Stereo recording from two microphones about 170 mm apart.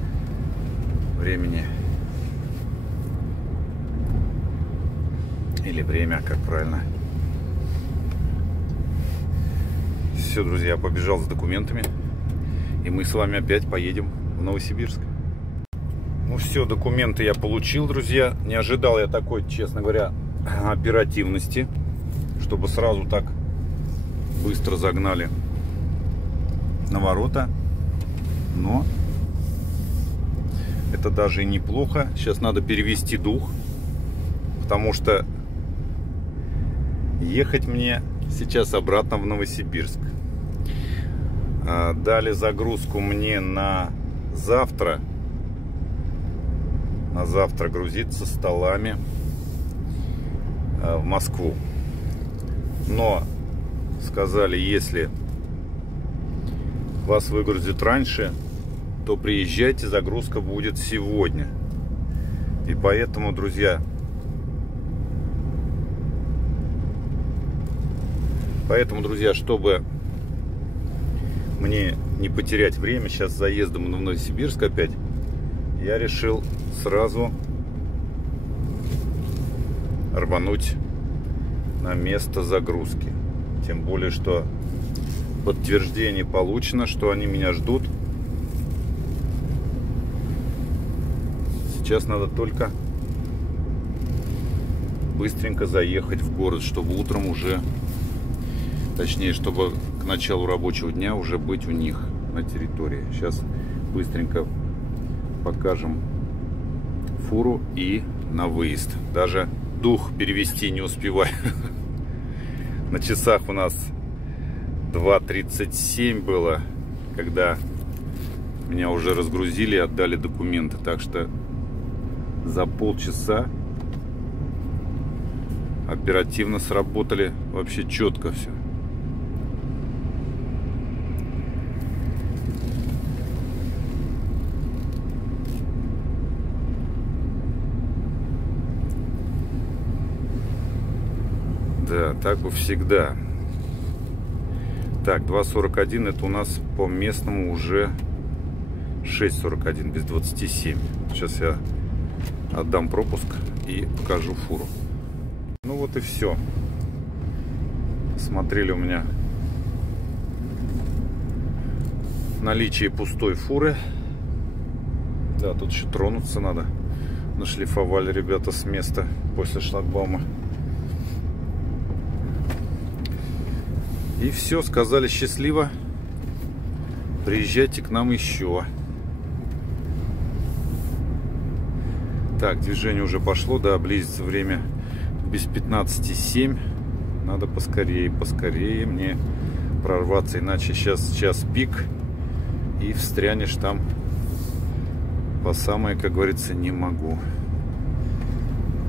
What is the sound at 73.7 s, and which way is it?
Speech, 5° left (ahead or behind).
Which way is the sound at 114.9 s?
5° right (ahead or behind).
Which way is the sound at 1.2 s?
20° right (ahead or behind).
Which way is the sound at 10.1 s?
20° right (ahead or behind).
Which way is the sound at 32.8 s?
10° right (ahead or behind).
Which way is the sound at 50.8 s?
20° right (ahead or behind).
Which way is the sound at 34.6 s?
15° right (ahead or behind).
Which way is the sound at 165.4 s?
25° right (ahead or behind).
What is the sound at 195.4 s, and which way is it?
Speech, 20° right (ahead or behind).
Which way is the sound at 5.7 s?
25° right (ahead or behind).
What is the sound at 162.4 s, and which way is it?
Speech, 15° right (ahead or behind).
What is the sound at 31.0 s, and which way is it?
Speech, 20° right (ahead or behind).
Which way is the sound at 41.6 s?
15° right (ahead or behind).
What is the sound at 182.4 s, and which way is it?
Speech, 15° right (ahead or behind).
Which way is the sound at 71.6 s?
15° right (ahead or behind).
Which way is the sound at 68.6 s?
20° right (ahead or behind).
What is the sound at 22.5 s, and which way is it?
Speech, 15° right (ahead or behind).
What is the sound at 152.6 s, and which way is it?
Speech, 10° right (ahead or behind).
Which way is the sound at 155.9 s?
15° right (ahead or behind).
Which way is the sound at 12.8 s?
10° right (ahead or behind).